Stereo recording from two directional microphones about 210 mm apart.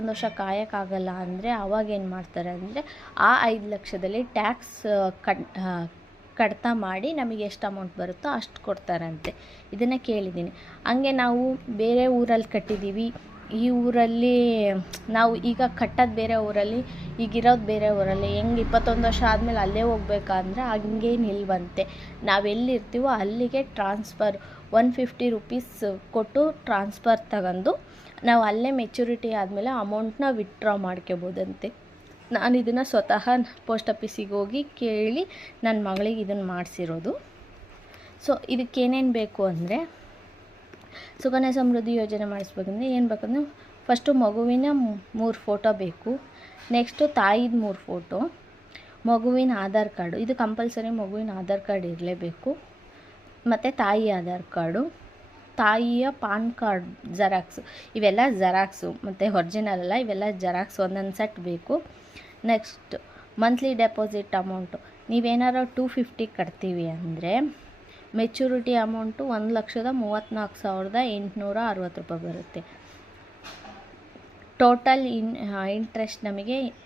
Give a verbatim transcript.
ಒಂದು ವರ್ಷ ಕಾಯೋಕ್ಕಾಗಲ್ಲ ಅಂದರೆ ಆವಾಗ ಏನು ಮಾಡ್ತಾರೆ ಅಂದರೆ ಆ ಐದು ಲಕ್ಷದಲ್ಲಿ ಟ್ಯಾಕ್ಸ್ ಕಟ್ ಕಡಿತ ಮಾಡಿ ನಮಗೆ ಎಷ್ಟು ಅಮೌಂಟ್ ಬರುತ್ತೋ ಅಷ್ಟು ಕೊಡ್ತಾರಂತೆ. ಇದನ್ನು ಕೇಳಿದ್ದೀನಿ. ಹಂಗೆ ನಾವು ಬೇರೆ ಊರಲ್ಲಿ ಕಟ್ಟಿದ್ದೀವಿ, ಈ ಊರಲ್ಲಿ ನಾವು ಈಗ ಕಟ್ಟೋದು ಬೇರೆ ಊರಲ್ಲಿ, ಈಗಿರೋದು ಬೇರೆ ಊರಲ್ಲಿ, ಹೆಂಗೆ ಇಪ್ಪತ್ತೊಂದು ವರ್ಷ ಆದಮೇಲೆ ಅಲ್ಲೇ ಹೋಗ್ಬೇಕಂದ್ರೆ ಹಂಗೇನಿಲ್ವಂತೆ. ನಾವೆಲ್ಲಿರ್ತೀವೋ ಅಲ್ಲಿಗೆ ಟ್ರಾನ್ಸ್ಫರ್ ಒನ್ ಫಿಫ್ಟಿ ರುಪೀಸ್ ಕೊಟ್ಟು ಟ್ರಾನ್ಸ್ಫರ್ ತಗೊಂಡು ನಾವು ಅಲ್ಲೇ ಮೆಚುರಿಟಿ ಆದಮೇಲೆ ಅಮೌಂಟ್ನ ವಿತ್ಡ್ರಾ ಮಾಡ್ಕೋಬೋದಂತೆ. ನಾನು ಇದನ್ನು ಸ್ವತಃ ಪೋಸ್ಟ್ ಆಫೀಸಿಗೆ ಹೋಗಿ ಕೇಳಿ ನನ್ನ ಮಗಳಿಗೆ ಇದನ್ನು ಮಾಡಿಸಿರೋದು. ಸೊ ಇದಕ್ಕೇನೇನು ಬೇಕು ಅಂದರೆ, ಸುಕನ್ಯಾ ಸಮೃದ್ಧಿ ಯೋಜನೆ ಮಾಡಿಸ್ಬೇಕಂದ್ರೆ ಏನು ಬೇಕಂದ್ರೆ ಫಸ್ಟು ಮಗುವಿನ ಮೂರು ಫೋಟೋ ಬೇಕು, ನೆಕ್ಸ್ಟು ತಾಯಿದು ಮೂರು ಫೋಟೋ, ಮಗುವಿನ ಆಧಾರ್ ಕಾರ್ಡು, ಇದು ಕಂಪಲ್ಸರಿ ಮಗುವಿನ ಆಧಾರ್ ಕಾರ್ಡ್ ಇರಲೇಬೇಕು, ಮತ್ತು ತಾಯಿ ಆಧಾರ್ ಕಾರ್ಡು, ತಾಯಿಯ ಪಾನ್ ಕಾರ್ಡ್ ಜೆರಾಕ್ಸು, ಇವೆಲ್ಲ ಜೆರಾಕ್ಸು ಮತ್ತು ಒರಿಜಿನಲ್ ಅಲ್ಲ, ಇವೆಲ್ಲ ಜೆರಾಕ್ಸ್ ಒಂದೊಂದು ಸೆಟ್ ಬೇಕು. Next monthly deposit amount, ನೀವೇನಾರು two fifty ಕಟ್ತೀವಿ ಅಂದರೆ ಮೆಚುರಿಟಿ ಅಮೌಂಟು ಒಂದು ಲಕ್ಷದ ಮೂವತ್ತ್ನಾಲ್ಕು ಸಾವಿರದ ಎಂಟುನೂರ ಅರವತ್ತು ರೂಪಾಯಿ ಬರುತ್ತೆ. ಟೋಟಲ್ ಇನ್ ಇಂಟ್ರೆಸ್ಟ್ ನಮಗೆ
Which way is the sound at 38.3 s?
Centre (ahead or behind).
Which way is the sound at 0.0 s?
Centre (ahead or behind).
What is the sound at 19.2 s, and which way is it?
A woman's voice, 5° left (ahead or behind).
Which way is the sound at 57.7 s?
5° right (ahead or behind).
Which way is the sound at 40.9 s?
Centre (ahead or behind).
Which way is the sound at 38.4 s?
Centre (ahead or behind).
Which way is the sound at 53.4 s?
5° right (ahead or behind).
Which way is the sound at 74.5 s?
5° right (ahead or behind).